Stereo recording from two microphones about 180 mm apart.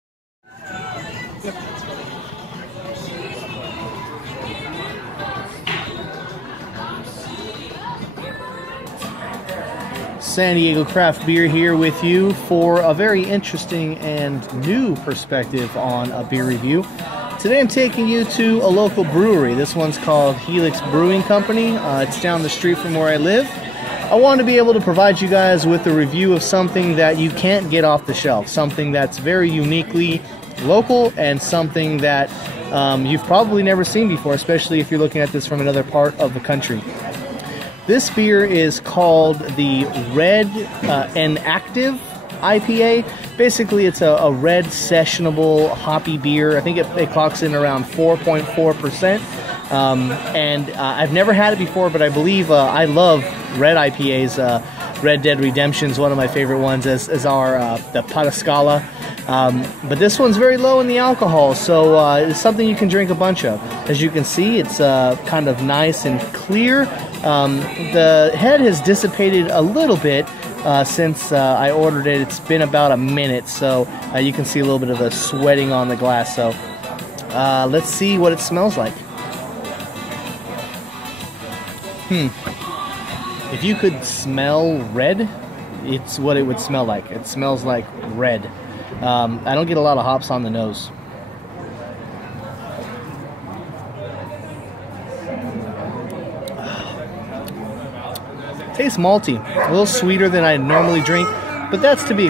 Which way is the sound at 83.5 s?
5° left (ahead or behind).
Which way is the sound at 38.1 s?
15° left (ahead or behind).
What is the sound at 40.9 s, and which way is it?
Speech, 10° left (ahead or behind).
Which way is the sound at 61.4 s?
5° left (ahead or behind).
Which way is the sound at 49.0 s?
10° left (ahead or behind).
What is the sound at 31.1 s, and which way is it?
A man's voice, 10° left (ahead or behind).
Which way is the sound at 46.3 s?
10° left (ahead or behind).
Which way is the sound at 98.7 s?
10° left (ahead or behind).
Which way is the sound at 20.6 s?
5° left (ahead or behind).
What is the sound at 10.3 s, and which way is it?
Speech, 15° left (ahead or behind).